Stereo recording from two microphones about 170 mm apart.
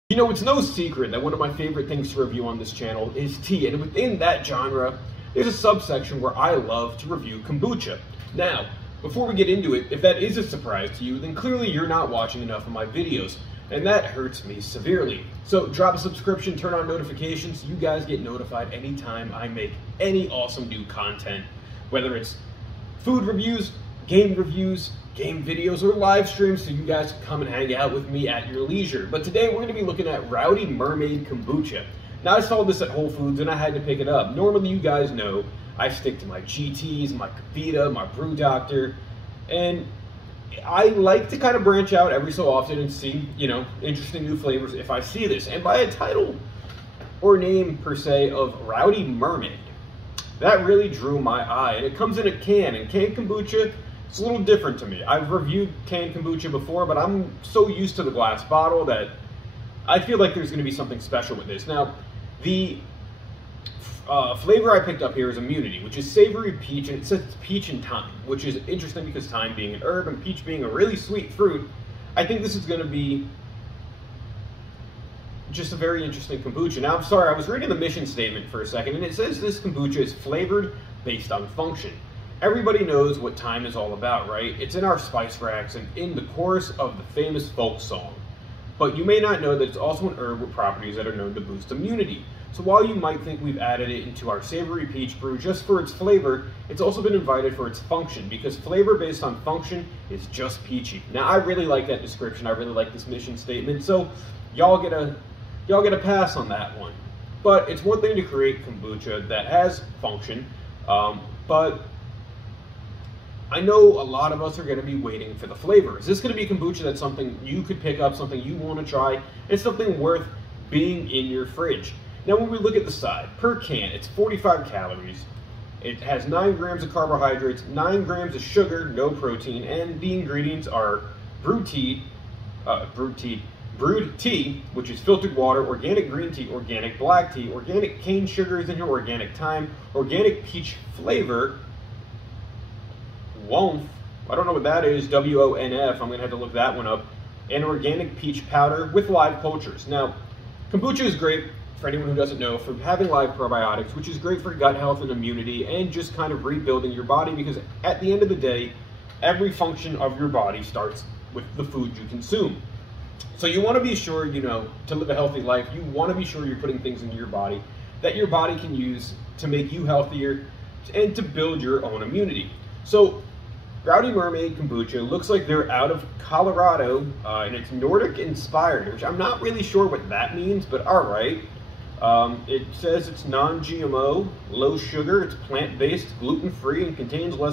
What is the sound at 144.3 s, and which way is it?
A man's voice, 5° left (ahead or behind).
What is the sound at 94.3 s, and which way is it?
Speech, 10° left (ahead or behind).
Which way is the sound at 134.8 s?
10° left (ahead or behind).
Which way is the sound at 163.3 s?
10° left (ahead or behind).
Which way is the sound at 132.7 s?
10° left (ahead or behind).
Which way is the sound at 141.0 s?
10° left (ahead or behind).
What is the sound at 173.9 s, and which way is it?
Speech, 15° left (ahead or behind).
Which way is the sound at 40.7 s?
10° left (ahead or behind).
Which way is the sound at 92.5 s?
10° left (ahead or behind).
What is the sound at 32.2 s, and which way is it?
A man's voice, 10° left (ahead or behind).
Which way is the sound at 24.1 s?
15° left (ahead or behind).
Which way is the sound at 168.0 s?
10° left (ahead or behind).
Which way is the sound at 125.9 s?
5° left (ahead or behind).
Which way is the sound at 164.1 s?
10° left (ahead or behind).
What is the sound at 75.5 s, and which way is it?
Speech, 15° left (ahead or behind).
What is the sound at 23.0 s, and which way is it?
Speech, 10° left (ahead or behind).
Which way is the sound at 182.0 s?
10° left (ahead or behind).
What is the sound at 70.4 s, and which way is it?
Speech, 10° left (ahead or behind).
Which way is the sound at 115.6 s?
10° left (ahead or behind).